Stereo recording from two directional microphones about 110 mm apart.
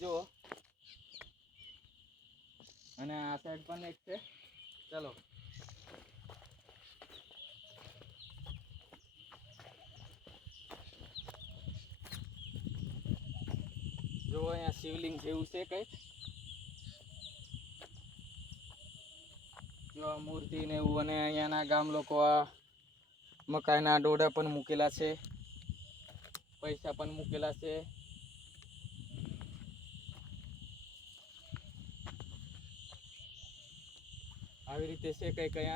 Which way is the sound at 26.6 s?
5° right (ahead or behind).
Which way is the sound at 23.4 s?
30° right (ahead or behind).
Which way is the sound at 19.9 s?
25° right (ahead or behind).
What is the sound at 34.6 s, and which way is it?
Cricket, 15° right (ahead or behind).